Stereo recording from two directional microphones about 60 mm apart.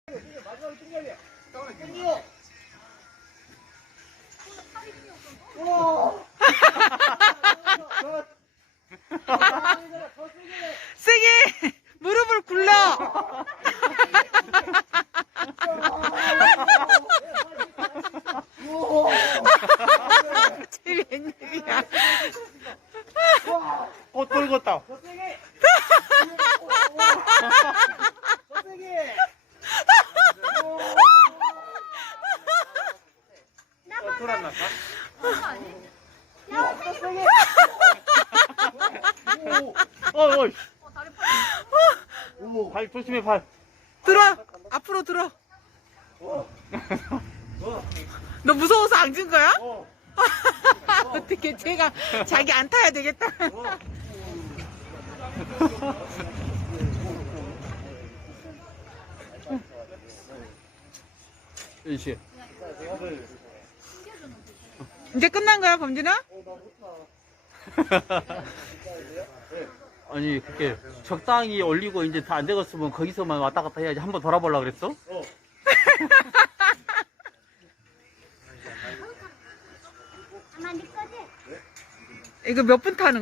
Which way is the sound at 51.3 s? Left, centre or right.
Left.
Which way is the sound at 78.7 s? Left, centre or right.
Centre.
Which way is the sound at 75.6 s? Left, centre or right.
Left.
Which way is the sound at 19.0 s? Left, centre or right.
Left.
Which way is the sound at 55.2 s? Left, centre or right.
Centre.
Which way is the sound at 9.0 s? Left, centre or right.
Right.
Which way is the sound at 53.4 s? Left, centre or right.
Left.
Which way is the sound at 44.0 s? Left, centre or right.
Left.